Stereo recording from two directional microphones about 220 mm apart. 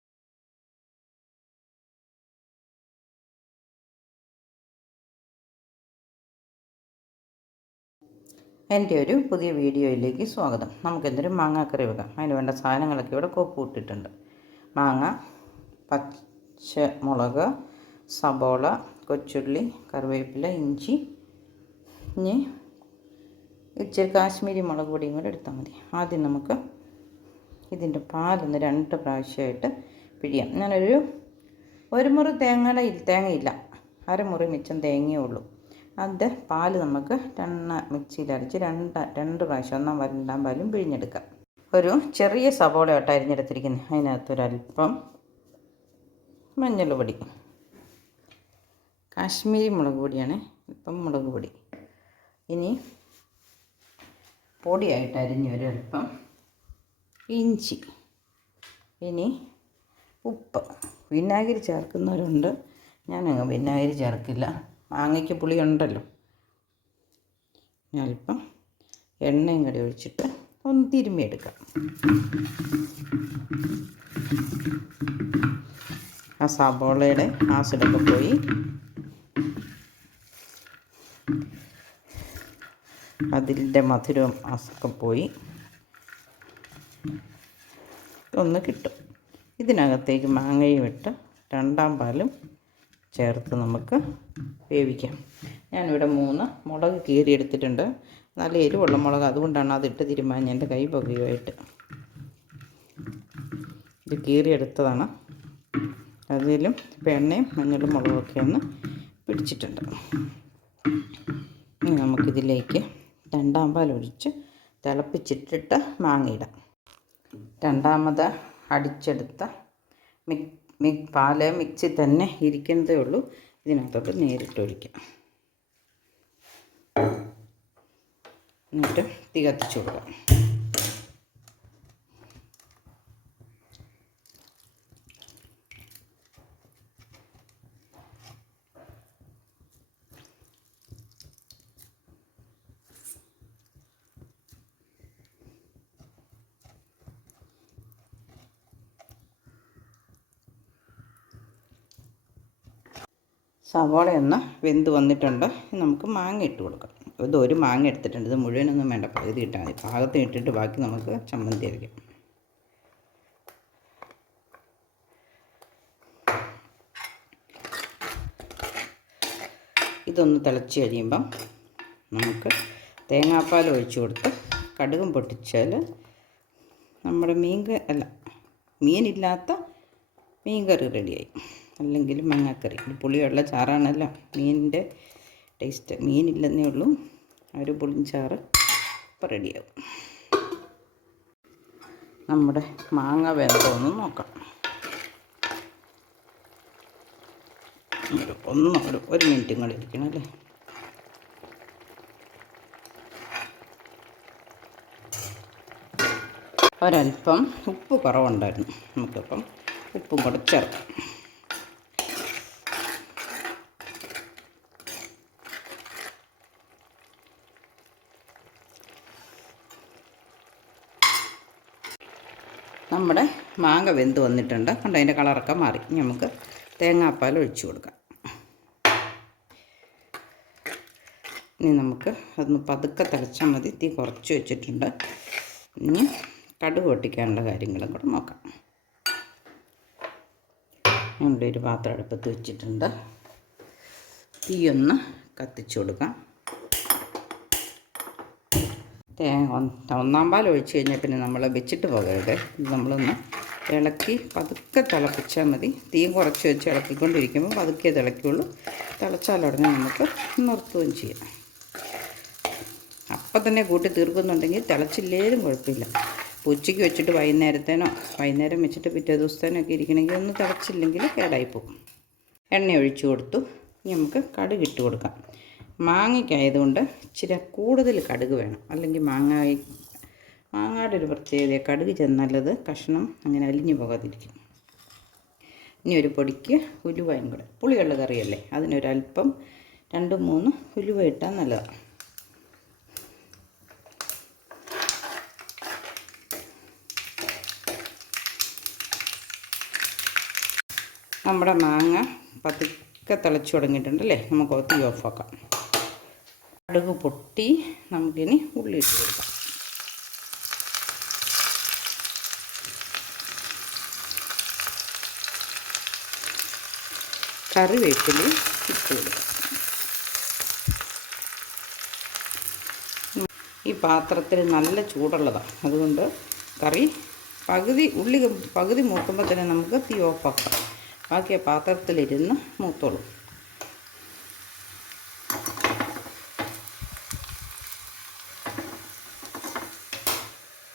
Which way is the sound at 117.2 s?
15° left (ahead or behind).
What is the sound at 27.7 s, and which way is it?
A woman's voice, 20° left (ahead or behind).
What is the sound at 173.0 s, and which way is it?
Cutlery, 40° left (ahead or behind).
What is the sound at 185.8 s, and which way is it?
Speech, 40° left (ahead or behind).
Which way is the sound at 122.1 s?
35° left (ahead or behind).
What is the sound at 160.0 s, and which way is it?
Speech, 45° left (ahead or behind).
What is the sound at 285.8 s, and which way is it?
Speech, 45° left (ahead or behind).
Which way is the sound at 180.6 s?
45° left (ahead or behind).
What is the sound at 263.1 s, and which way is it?
Speech, 45° left (ahead or behind).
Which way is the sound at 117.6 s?
15° left (ahead or behind).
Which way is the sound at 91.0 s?
35° left (ahead or behind).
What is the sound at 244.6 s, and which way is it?
Speech, 45° left (ahead or behind).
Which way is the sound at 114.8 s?
30° left (ahead or behind).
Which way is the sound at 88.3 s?
35° left (ahead or behind).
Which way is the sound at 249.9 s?
40° left (ahead or behind).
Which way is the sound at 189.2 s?
45° left (ahead or behind).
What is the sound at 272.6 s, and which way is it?
Speech, 40° left (ahead or behind).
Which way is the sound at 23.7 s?
20° left (ahead or behind).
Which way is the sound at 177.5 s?
45° left (ahead or behind).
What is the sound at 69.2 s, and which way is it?
Speech, 45° left (ahead or behind).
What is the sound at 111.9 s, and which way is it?
Speech, 45° left (ahead or behind).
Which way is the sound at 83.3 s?
35° left (ahead or behind).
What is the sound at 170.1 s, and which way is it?
Cutlery, 40° left (ahead or behind).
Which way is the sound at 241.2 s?
45° left (ahead or behind).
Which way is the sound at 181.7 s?
45° left (ahead or behind).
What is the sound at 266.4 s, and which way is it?
Speech, 45° left (ahead or behind).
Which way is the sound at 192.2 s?
15° left (ahead or behind).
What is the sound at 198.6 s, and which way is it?
Speech, 30° left (ahead or behind).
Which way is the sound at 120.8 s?
15° left (ahead or behind).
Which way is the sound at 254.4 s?
45° left (ahead or behind).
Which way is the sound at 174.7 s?
45° left (ahead or behind).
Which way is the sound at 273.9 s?
50° left (ahead or behind).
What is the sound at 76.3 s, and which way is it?
Speech, 35° left (ahead or behind).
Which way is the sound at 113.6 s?
40° left (ahead or behind).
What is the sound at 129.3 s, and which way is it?
Speech, 40° left (ahead or behind).